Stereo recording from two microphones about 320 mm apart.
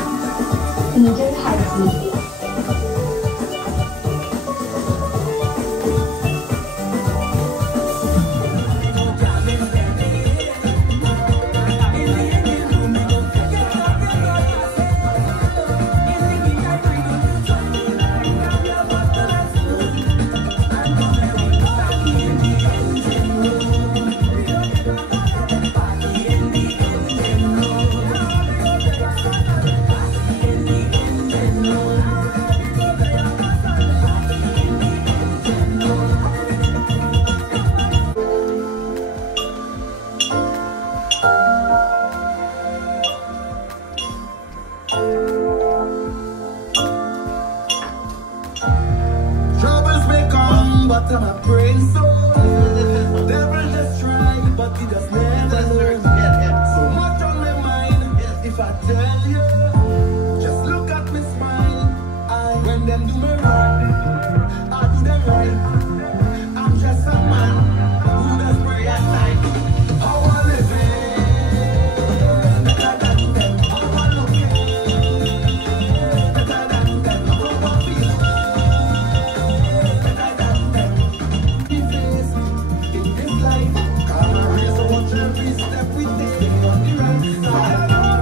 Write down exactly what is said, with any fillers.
你真孩子。But I'm a brain so devil just try, but he just never so much on my mind. If I tell you, just look at me smile. I when them do me wrong, I do them right. I'm just a man who does pray at night. How I live it, better than them. How I look it, better than them. How I feel. Every step we take on the right side.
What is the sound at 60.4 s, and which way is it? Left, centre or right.
Music, right.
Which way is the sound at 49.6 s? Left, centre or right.
Right.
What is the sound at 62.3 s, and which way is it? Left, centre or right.
Music, right.